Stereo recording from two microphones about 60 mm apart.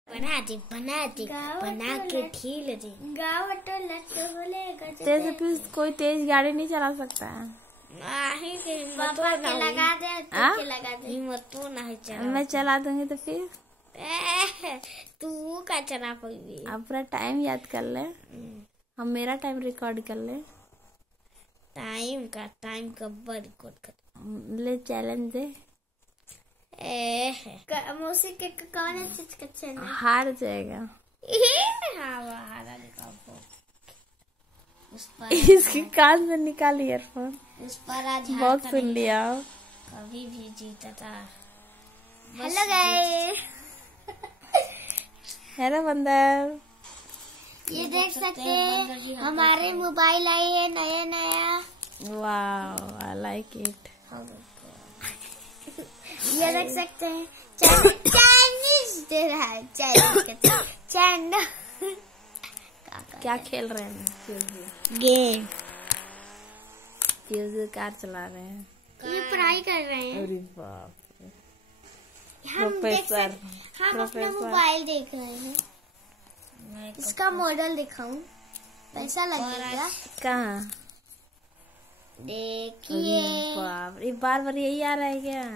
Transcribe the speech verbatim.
बना दे बना दे बना के ढील दे। गाँव तो लट्टू बोलेगा। तेज भी कोई तेज गाड़ी नहीं चला सकता है। नहीं हिम्मत के लगा दे के लगा दे हिम्मत तो नहीं चला। मैं चला दूंगी तो फिर तू का चला पाएगी। अब पूरा टाइम याद कर ले। हम मेरा टाइम रिकॉर्ड कर ले। टाइम का टाइम कब रिकॉर्ड कर ले। चैलेंज दे। मौसी के कौन चीज का चैलेंज हार जाएगा। उस पर इसके कान में निकाल ईयरफोन। उस पर आज बहुत सुन लिया। कभी भी जीता था। Hello guys. हेलो बंदर। ये देख सकते हैं हमारे मोबाइल आई है नया नया। Wow I like it. ये देख सकते हैं चाइनीज दे रहा है। चाइनीज चाइना क्या खेल रहे हैं? गेम। फ्यूज कार चला रहे हैं। ये पढ़ाई कर रहे हैं। अरे बाप रे। हम प्रोफेसर हम अपना मोबाइल देख रहे हैं। इसका मॉडल दिखाऊं? पैसा लगेगा। कहाँ देखिए। बाप रे बार बार यही आ रहा है क्या?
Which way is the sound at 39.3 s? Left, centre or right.
Left.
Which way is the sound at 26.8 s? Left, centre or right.
Centre.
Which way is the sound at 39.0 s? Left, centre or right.
Right.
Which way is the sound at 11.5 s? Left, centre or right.
Centre.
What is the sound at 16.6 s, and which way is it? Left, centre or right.
A woman's voice, centre.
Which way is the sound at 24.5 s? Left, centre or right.
Right.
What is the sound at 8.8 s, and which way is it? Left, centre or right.
Child singing, left.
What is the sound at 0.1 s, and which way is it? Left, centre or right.
A child's voice, centre.